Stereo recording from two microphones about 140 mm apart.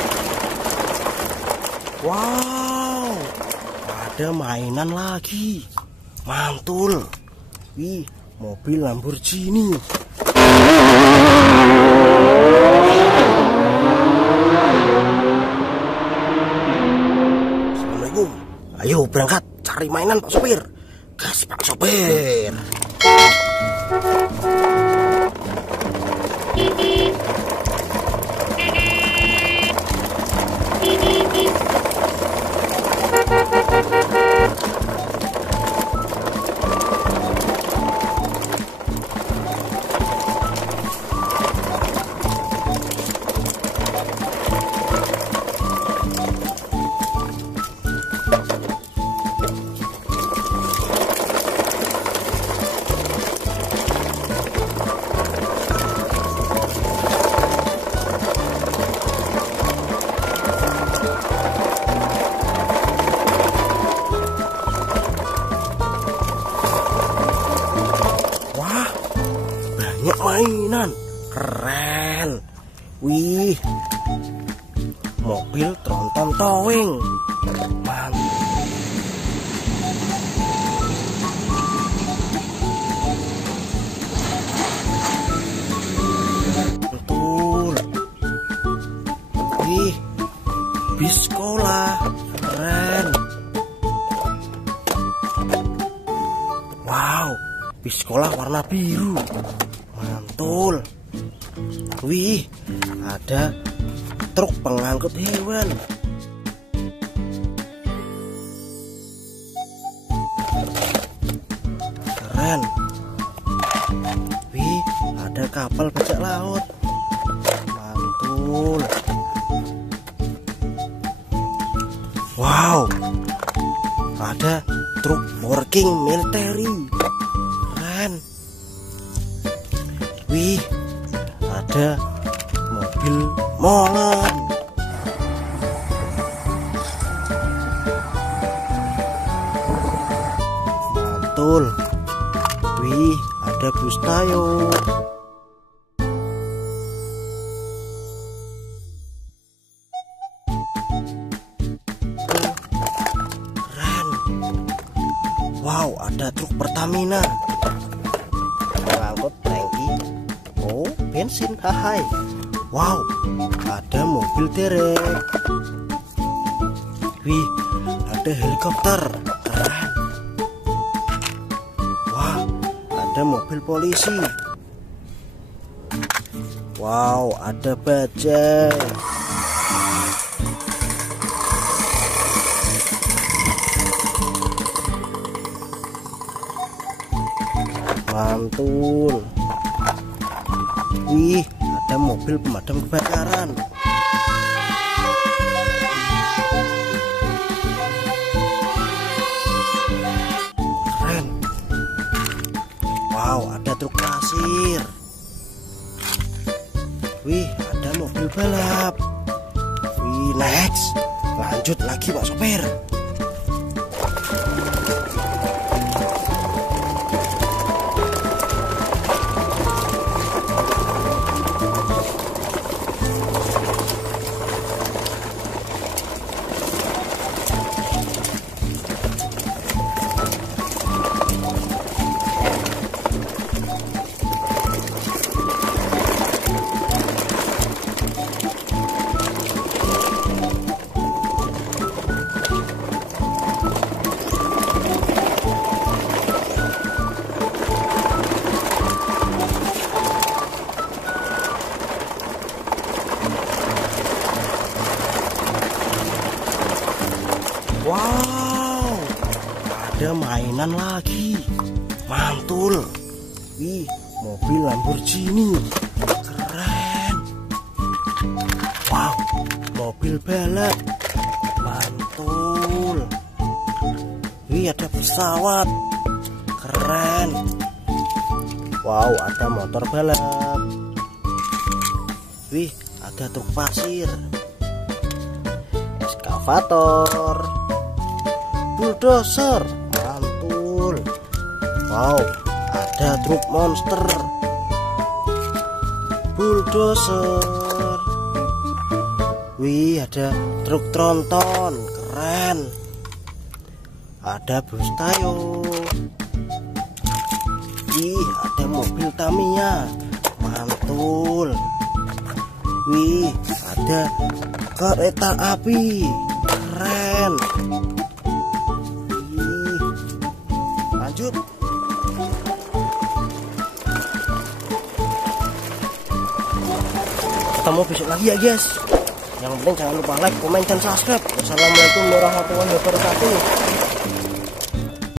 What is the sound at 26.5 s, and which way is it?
Vehicle, centre (ahead or behind).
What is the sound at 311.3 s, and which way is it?
Music, centre (ahead or behind).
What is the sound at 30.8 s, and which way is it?
Music, centre (ahead or behind).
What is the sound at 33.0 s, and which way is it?
Music, centre (ahead or behind).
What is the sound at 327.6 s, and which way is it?
Speech, 10° right (ahead or behind).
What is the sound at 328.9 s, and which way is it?
Pigeon, centre (ahead or behind).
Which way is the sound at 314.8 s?
20° right (ahead or behind).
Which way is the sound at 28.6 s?
Centre (ahead or behind).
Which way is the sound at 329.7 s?
5° right (ahead or behind).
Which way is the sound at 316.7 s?
5° right (ahead or behind).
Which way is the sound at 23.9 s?
Centre (ahead or behind).